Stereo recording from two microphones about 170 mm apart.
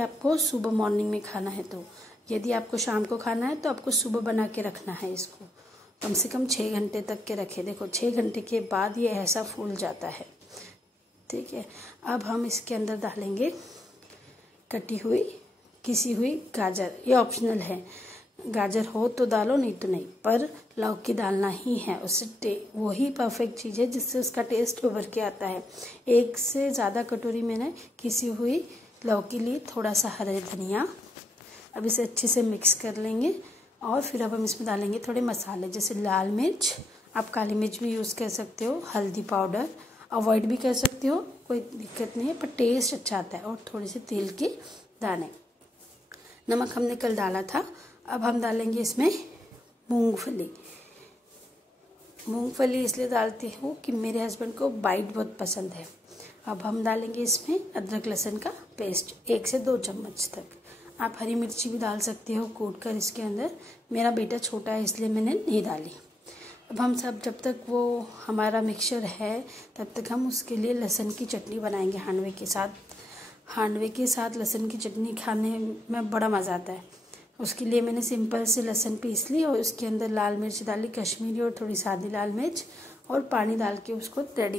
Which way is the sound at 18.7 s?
Centre (ahead or behind).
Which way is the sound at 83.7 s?
15° right (ahead or behind).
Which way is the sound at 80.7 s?
15° right (ahead or behind).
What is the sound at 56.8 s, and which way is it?
A woman's voice, 15° right (ahead or behind).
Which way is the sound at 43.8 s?
Centre (ahead or behind).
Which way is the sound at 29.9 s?
Centre (ahead or behind).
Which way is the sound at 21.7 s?
10° left (ahead or behind).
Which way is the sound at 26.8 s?
15° right (ahead or behind).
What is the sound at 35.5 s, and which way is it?
A woman's voice, 15° right (ahead or behind).